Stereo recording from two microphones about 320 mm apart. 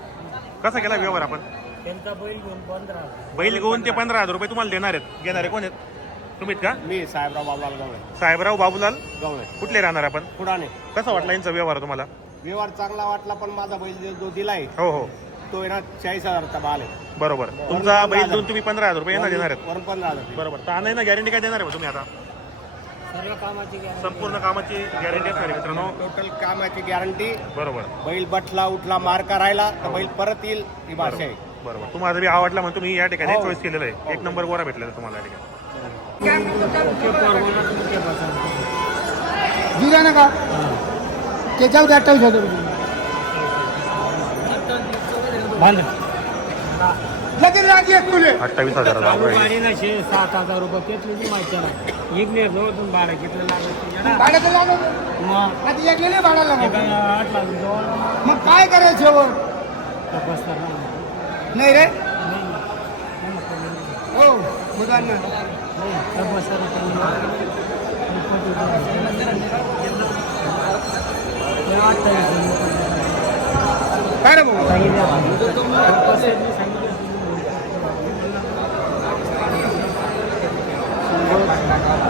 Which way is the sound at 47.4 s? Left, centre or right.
Centre.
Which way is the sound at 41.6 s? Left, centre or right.
Centre.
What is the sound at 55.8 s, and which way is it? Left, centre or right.
Speech, centre.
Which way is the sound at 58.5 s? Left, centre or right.
Right.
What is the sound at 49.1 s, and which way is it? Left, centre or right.
Speech, right.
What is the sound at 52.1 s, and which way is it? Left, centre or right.
Speech, right.